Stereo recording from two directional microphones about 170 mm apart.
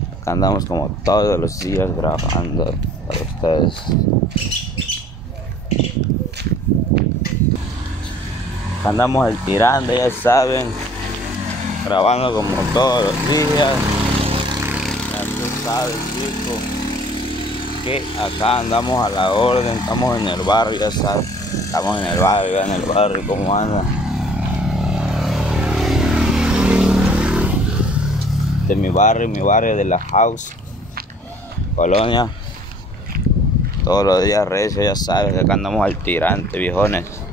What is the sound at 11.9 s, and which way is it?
Speech, 35° left (ahead or behind).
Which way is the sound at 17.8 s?
30° left (ahead or behind).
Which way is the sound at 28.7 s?
50° left (ahead or behind).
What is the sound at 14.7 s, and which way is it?
Vehicle, centre (ahead or behind).